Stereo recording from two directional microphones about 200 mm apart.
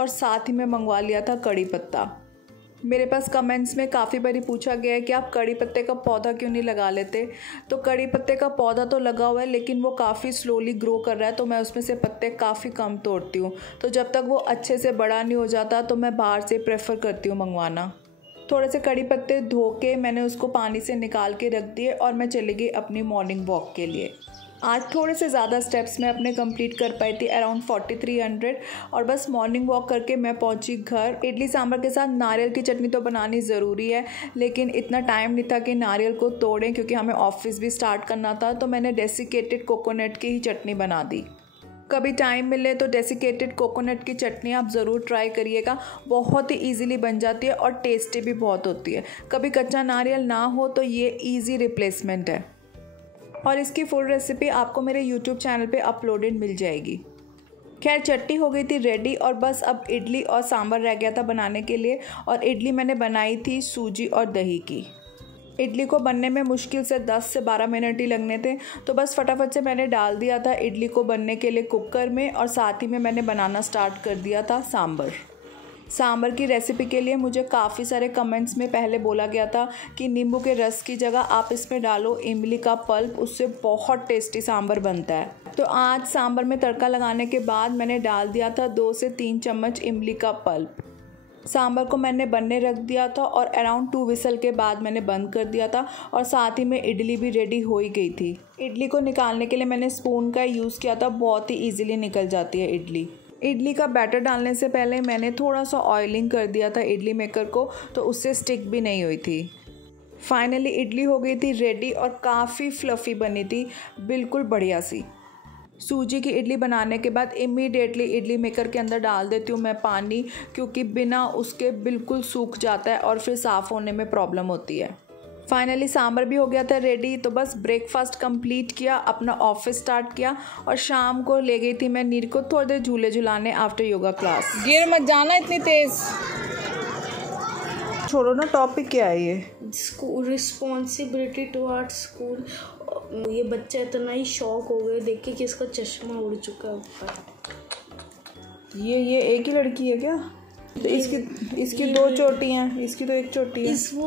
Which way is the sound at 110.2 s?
45° left (ahead or behind).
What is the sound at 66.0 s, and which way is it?
A woman's voice, 40° left (ahead or behind).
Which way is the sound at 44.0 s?
45° left (ahead or behind).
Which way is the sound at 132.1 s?
40° left (ahead or behind).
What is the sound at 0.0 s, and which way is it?
A woman's voice, 40° left (ahead or behind).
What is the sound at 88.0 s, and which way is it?
A woman's voice, 45° left (ahead or behind).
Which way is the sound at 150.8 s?
15° left (ahead or behind).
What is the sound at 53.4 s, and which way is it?
A woman's voice, 45° left (ahead or behind).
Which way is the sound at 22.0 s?
40° left (ahead or behind).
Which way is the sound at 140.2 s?
50° right (ahead or behind).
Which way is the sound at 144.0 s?
50° right (ahead or behind).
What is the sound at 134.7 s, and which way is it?
A woman's voice, 30° right (ahead or behind).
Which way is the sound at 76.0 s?
40° left (ahead or behind).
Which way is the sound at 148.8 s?
20° left (ahead or behind).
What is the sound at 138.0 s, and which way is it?
A woman's voice, centre (ahead or behind).